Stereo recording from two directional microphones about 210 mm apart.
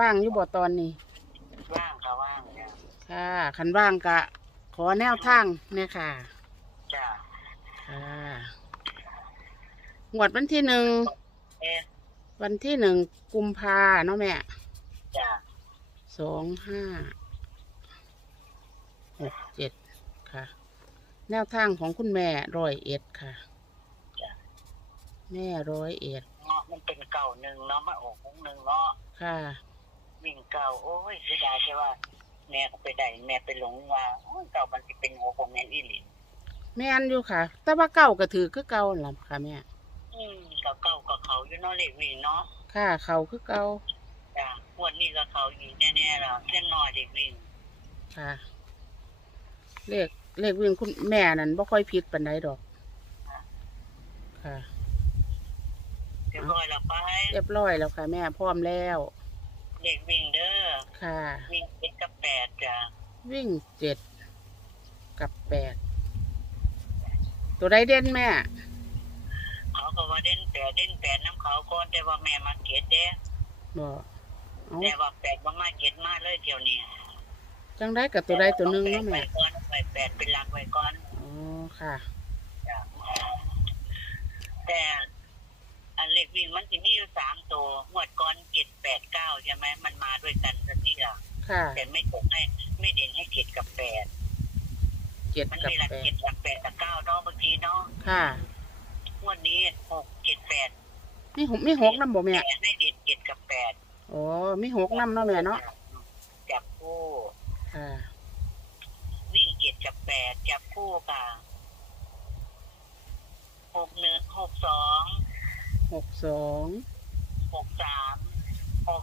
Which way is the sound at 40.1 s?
35° right (ahead or behind).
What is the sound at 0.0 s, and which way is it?
Speech, centre (ahead or behind).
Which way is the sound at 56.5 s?
30° right (ahead or behind).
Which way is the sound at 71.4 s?
35° right (ahead or behind).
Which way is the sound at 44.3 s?
35° right (ahead or behind).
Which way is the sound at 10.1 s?
Centre (ahead or behind).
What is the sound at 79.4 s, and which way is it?
Speech, 30° right (ahead or behind).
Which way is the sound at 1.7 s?
35° right (ahead or behind).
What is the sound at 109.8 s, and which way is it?
Speech, 40° right (ahead or behind).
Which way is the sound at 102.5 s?
45° right (ahead or behind).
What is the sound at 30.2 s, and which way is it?
A man's voice, 35° right (ahead or behind).